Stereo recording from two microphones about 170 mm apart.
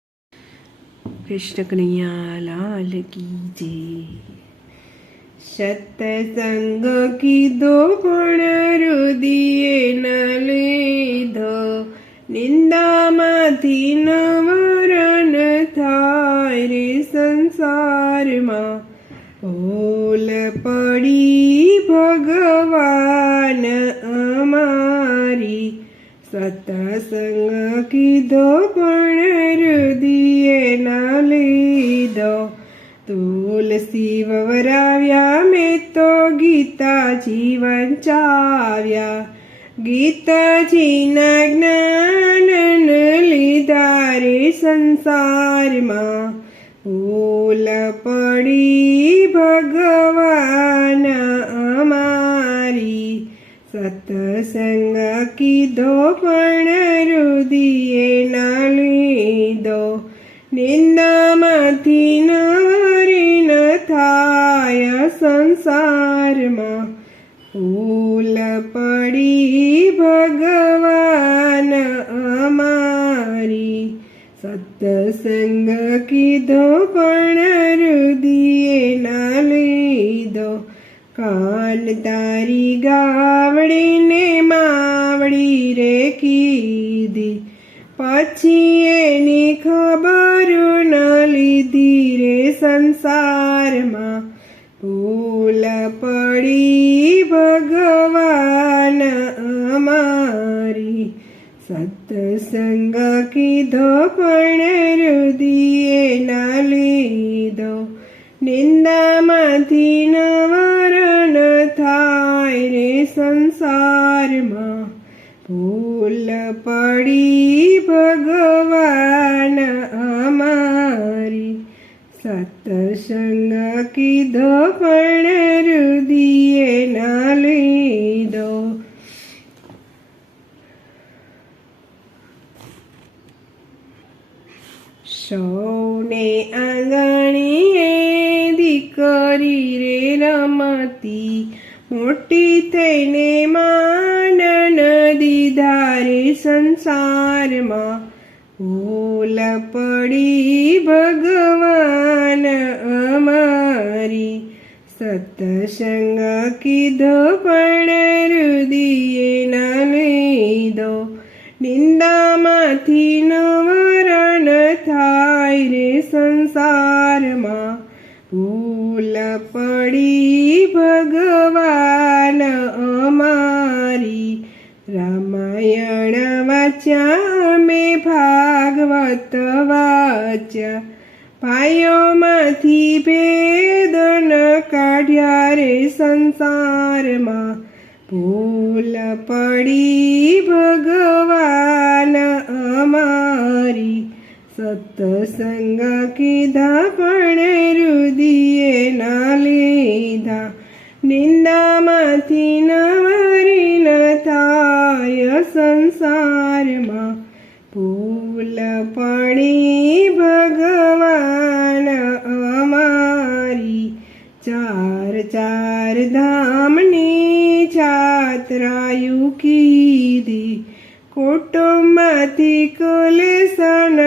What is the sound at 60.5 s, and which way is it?
Music, 45° right (ahead or behind).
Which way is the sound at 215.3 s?
45° right (ahead or behind).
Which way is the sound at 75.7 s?
45° right (ahead or behind).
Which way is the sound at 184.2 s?
10° left (ahead or behind).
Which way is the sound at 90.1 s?
50° right (ahead or behind).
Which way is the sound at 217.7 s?
5° left (ahead or behind).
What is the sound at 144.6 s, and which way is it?
Female singing, 10° left (ahead or behind).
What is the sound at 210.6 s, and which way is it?
Carnatic music, 45° right (ahead or behind).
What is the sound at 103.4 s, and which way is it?
Mantra, 10° left (ahead or behind).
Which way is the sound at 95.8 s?
10° left (ahead or behind).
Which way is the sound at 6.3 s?
45° right (ahead or behind).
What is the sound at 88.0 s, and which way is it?
Female singing, 45° right (ahead or behind).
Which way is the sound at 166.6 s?
5° left (ahead or behind).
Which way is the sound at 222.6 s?
50° right (ahead or behind).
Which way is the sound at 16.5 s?
50° right (ahead or behind).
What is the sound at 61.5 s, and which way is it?
Mantra, 10° left (ahead or behind).